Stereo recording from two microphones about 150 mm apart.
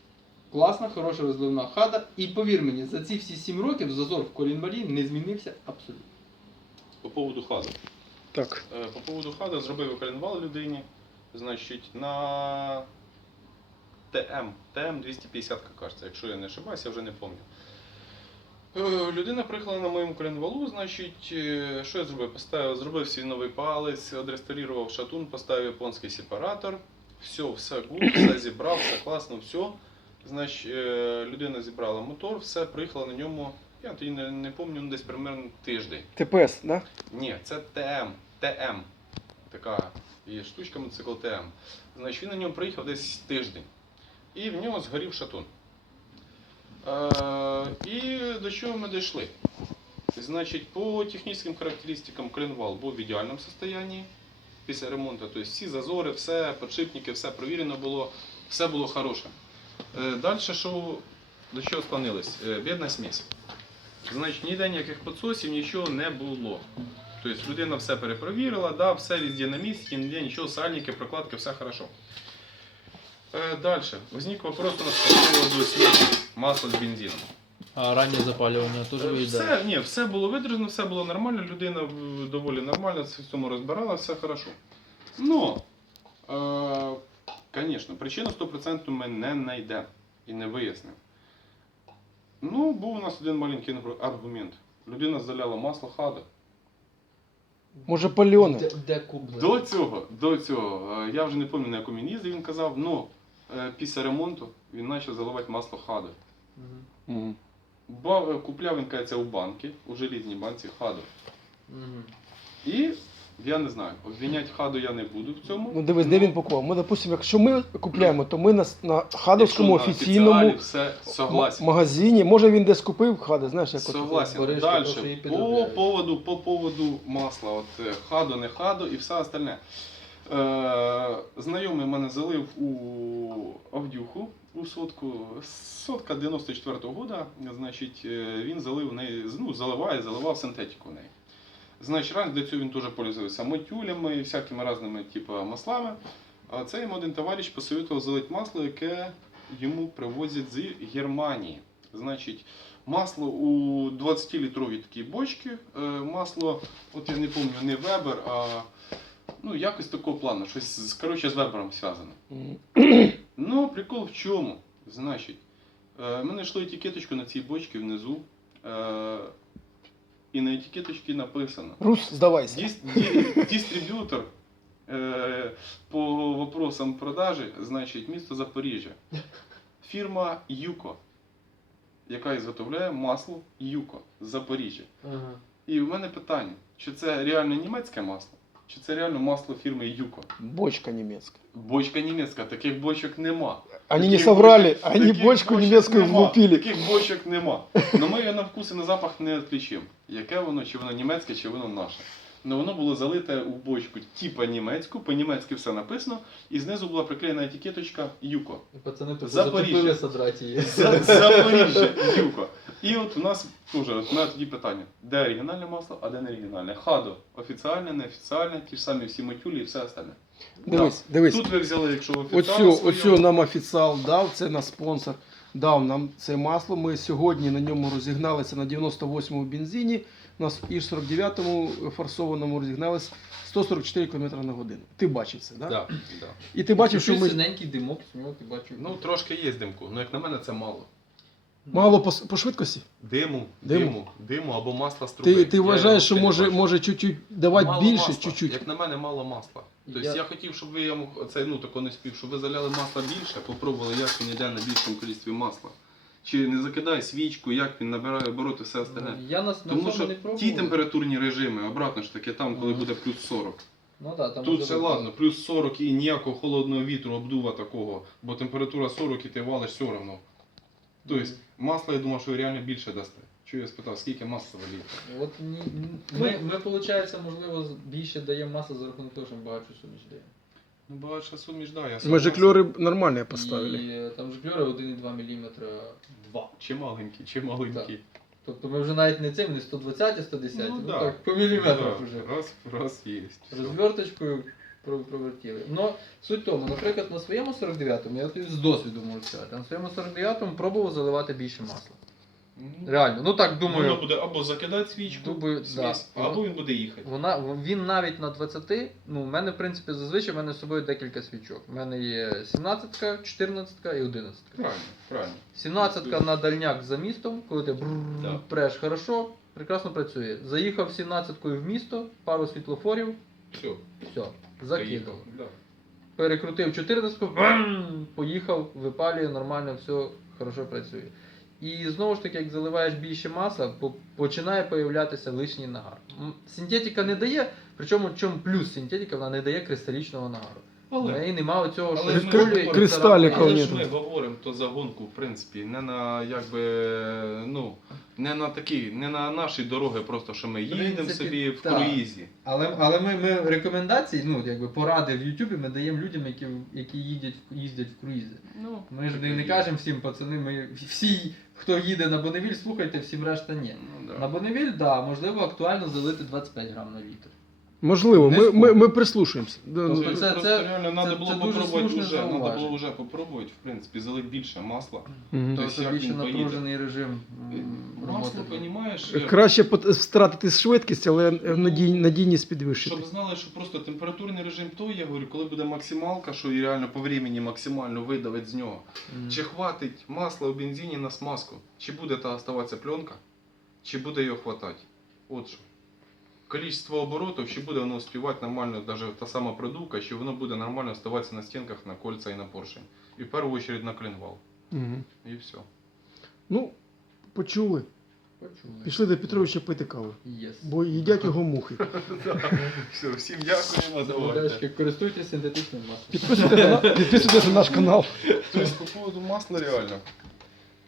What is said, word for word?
Класна, хороша розливна хата. І повір мені, за ці всі сім років зазор в колінвалі не змінився абсолютно. По поводу хада. Так. По поводу хада зробив коленвал людині. Значить, на ТМ, ТМ двісті п'ятдесят, кажеться, якщо я не ошибаюсь, я вже не пам'ятаю. Людина приїхала на моєму коленвалу, значить, що я зробив? Поставив, зробив свій новий палець, відреставрував шатун, поставив японський сепаратор. Все, все гуд, все зібрав, все класно, все. Значить, людина зібрала мотор, все, приїхала на ньому, я тоді не, не пам'ятаю, десь примерно тиждень. ТПС, так? Да? Ні, це ТМ, ТМ. Така є штучка, мотоцикл ТМ. Значить, він на ньому приїхав десь тиждень. І в нього згорів шатун. Е, і до чого ми дійшли? Значить, по технічним характеристикам коленвал був в ідеальному стані після ремонту. Тобто всі зазори, все, підшипники, все провірено було, все було хороше. Е, далі, що, до чого склонилось? Е, бідна смесь. Значить, ніде ніяких підсосів, нічого не було. Тобто людина все перепровірила, да, все везде на місці, ніде нічого, сальники, прокладки, все хорошо. Е, далі. Возник вопрос у нас по поводу смеси масла з бензином. А раннє запалювання теж виїдає? Все, ні, все було видержано, все було нормально, людина доволі нормально в цьому розбирала, все хорошо. Но, звісно, е, причину сто відсотків ми не знайдемо і не вияснимо. Ну, був у нас один маленький аргумент. Людина заляла масло хада. Може пальоне? Де, де куплено? До цього, до цього, я вже не пам'ятаю, на якому він їздив, він казав, но е, після ремонту він почав заливати масло хада. Угу. Ба, купляв він, кажеться, у банки, у желізній банці хаду. Угу. І, я не знаю, обвиняти хаду я не буду в цьому. Ну дивись, но... де він пакував? Ми, допустимо, якщо ми купляємо, то ми на, на хадовському на офіційному магазині, може він десь купив хади, знаєш, як согласен. От. Далі, по поводу, по поводу масла, от хаду, не хаду і все остальне. Е, знайомий мене залив у Авдюху, у сотку, сотка дев'яносто четвертого года, значить, він залив в неї, ну, заливає, заливав синтетику в неї. Значить, раніше до цього він теж пользувався мотюлями і всякими різними типу, маслами. А це йому один товариш посоветував залити масло, яке йому привозять з Германії. Значить, масло у двадцятилітровій такій бочці, масло, от я не пам'ятаю, не Weber, а ну, якось такого плану, щось коротше, з Weberом зв'язано. Ну, прикол в чому? Значить, ми знайшли етикеточку на цій бочці внизу. І на етикеточці написано: Рус, здавайся. Дистриб'ютор е, по вопросам продажі, значить, місто Запоріжжя. Фірма Юко, яка ізготовляє масло Юко з Запоріжжя. Ага. І в мене питання, чи це реально німецьке масло, чи це реально масло фірми Юко? Бочка німецька. Бочка німецька, таких бочок нема. Они таких не соврали, бочок, они бочку німецькою влупили. Таких бочок нема. Но ми її на вкус і на запах не відлічимо. Яке воно, чи воно німецьке, чи воно наше. Но воно було залите у бочку типа німецьку, по-німецьки все написано, і знизу була приклеєна етикеточка Юко. Пацани тут зачепили содрати її. Запоріжжя, Юко. І от у нас дуже, от у мене тоді питання, де оригінальне масло, а де не оригінальне. Хадо офіціальне, неофіціальне, ті ж самі всі мотюлі і все остальне. Дивись, да. дивись. Тут ви взяли, якщо офіціал. Оцю нам офіціал дав, це наш спонсор дав нам це масло. Ми сьогодні на ньому розігналися на дев'яносто восьмому бензині, на І сорок дев'ятому форсованому розігналися сто сорок чотири кілометри на годину. Ти бачив це, так? Да? Так. Да, да. І ти бачив, що ми... синенький димок, ти бачив. Ну, трошки є димку, але як на мене це мало. Мало по, по швидкості? Диму, диму, диму, диму або масла з труби. Ти, ти вважаєш, що може, може чуть-чуть давати мало більше? Чуть-чуть. Як на мене, мало масла. Тобто я, я хотів, щоб ви, я це, ну, тако не спів, щоб ви заляли масла більше, попробували, як він йде на більшому кількості масла. Чи не закидає свічку, як він набирає обороти, все остальне. Я на, Тому на що не ті температурні режими, обратно ж таки там, коли ага. буде плюс сорок. Ну, да, там тут все ладно, плюс сорок і ніякого холодного вітру, обдува такого, бо температура сорок і ти валиш все одно. Тобто, mm. масло, я думав, що реально більше дасте. Чого я спитав, скільки масла валіє? От ми, ми, виходить, можливо, більше даємо масла за рахунок того, що ми багатшу суміш даємо. Ну, багатша суміш, да. Я ми жиклери нормальні поставили. І там жиклери один і два міліметри. Два. Чи маленькі, чи маленькі. Да. Тобто ми вже навіть не цим, не сто двадцять, а сто десять. Ну, ну да. так, по міліметрах да. вже. Раз, раз є. Розверточкою провертіли. Но суть тому, наприклад, на своєму сорок дев'ятому, я тобі з досвіду можу сказати, на своєму сорок дев'ятому пробував заливати більше масла. Реально, ну так думаю. Воно буде або закидати свічку, думаю, смісь, да. або він буде їхати. Вона, він навіть на двадцяти, ну в мене в принципі зазвичай в мене з собою декілька свічок. У мене є сімнадцятка, чотирнадцятка і одинадцятка. Правильно, правильно. сімнадцятка на дальняк за містом, коли ти брррр, да. преш хорошо, прекрасно працює. Заїхав сімнадцяткою в місто, пару світлофорів, все, все закидав. Да. Перекрутив чотирнадцятку, поїхав, випалює, нормально, все хорошо працює. І знову ж таки, як заливаєш більше масла, починає появлятися лишній нагар. Синтетика не дає, причому в чому плюс синтетика, вона не дає кристалічного нагару. Але, неї немає цього, що розколює і кристаліка. Але ж ми говоримо то за гонку, в принципі, не на, якби, ну, не на такі, не на наші дороги, просто що ми їдемо собі в круїзі. Але, але ми, ми рекомендації, ну, якби поради в Ютубі ми даємо людям, які, які їздять, їздять в круїзі. Ну, ми ж не, не кажемо всім, пацани, ми всі, хто їде на Бонневіль, слухайте, всім решта ні. Ну, да. На Бонневіль, так, да, можливо, актуально залити двадцять п'ять грам на літр. Можливо, ми, ми, ми прислушаємося. Тобто це, це, це, реально треба було попробувати вже, треба було вже попробувати, в принципі, залити більше масла. Угу. Тобто більше напружений режим масло, розумієш? Краще втратити швидкість, але надій, надійність підвищити. Щоб знали, що просто температурний режим той, я говорю, коли буде максималка, що і реально по времени максимально видавить з нього. Угу. Чи хватить масла у бензині на смазку, чи буде та оставатися пленка, чи буде його хватати. От що. Количество оборотів, чи буде воно успівати нормально, навіть та сама продувка, чи воно буде нормально оставатися на стінках, на кольця і на поршень. І в першу чергу на коленвал. Угу. І все. Ну, почули. Почули. Пішли до Петровича пити каву. Yes. Бо їдять його мухи. Все, всім дякуємо. Користуйтесь синтетичним маслом. Підписуйтесь на наш канал. Тобто, по поводу масла реально.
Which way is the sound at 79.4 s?
5° right (ahead or behind).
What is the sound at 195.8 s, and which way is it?
Speech, 25° left (ahead or behind).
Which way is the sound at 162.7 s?
10° left (ahead or behind).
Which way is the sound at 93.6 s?
5° left (ahead or behind).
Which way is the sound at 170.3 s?
10° left (ahead or behind).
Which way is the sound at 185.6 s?
15° left (ahead or behind).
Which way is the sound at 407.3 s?
25° left (ahead or behind).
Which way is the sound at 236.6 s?
15° left (ahead or behind).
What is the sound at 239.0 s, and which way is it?
Speech, 20° left (ahead or behind).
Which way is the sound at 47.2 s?
5° left (ahead or behind).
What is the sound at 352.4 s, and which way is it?
Speech, 60° left (ahead or behind).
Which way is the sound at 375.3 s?
5° left (ahead or behind).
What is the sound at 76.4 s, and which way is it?
Speech, centre (ahead or behind).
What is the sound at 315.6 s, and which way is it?
A man's voice, 5° left (ahead or behind).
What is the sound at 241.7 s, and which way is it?
Speech, 25° left (ahead or behind).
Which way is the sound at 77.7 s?
45° left (ahead or behind).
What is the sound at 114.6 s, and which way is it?
A man's voice, 5° left (ahead or behind).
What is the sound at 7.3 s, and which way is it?
Speech, 45° right (ahead or behind).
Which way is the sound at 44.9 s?
Centre (ahead or behind).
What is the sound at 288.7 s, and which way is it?
Speech, 65° left (ahead or behind).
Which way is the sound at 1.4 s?
5° left (ahead or behind).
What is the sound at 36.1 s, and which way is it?
Speech, 10° left (ahead or behind).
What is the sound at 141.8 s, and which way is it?
A man's voice, 5° left (ahead or behind).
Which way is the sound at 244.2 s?
20° left (ahead or behind).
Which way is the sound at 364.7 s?
60° left (ahead or behind).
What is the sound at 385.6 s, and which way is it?
Speech, 25° right (ahead or behind).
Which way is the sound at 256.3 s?
10° left (ahead or behind).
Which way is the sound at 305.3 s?
Centre (ahead or behind).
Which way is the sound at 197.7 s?
30° left (ahead or behind).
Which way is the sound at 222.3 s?
5° left (ahead or behind).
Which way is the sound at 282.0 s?
10° left (ahead or behind).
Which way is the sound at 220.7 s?
15° left (ahead or behind).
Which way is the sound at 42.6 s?
5° left (ahead or behind).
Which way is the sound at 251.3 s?
20° left (ahead or behind).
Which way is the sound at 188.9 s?
15° left (ahead or behind).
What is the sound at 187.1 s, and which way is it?
Speech, 10° left (ahead or behind).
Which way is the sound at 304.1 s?
55° right (ahead or behind).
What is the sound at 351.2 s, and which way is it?
A man's voice, centre (ahead or behind).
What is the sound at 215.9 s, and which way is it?
Speech, 20° left (ahead or behind).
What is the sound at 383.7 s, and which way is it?
A man's voice, 45° right (ahead or behind).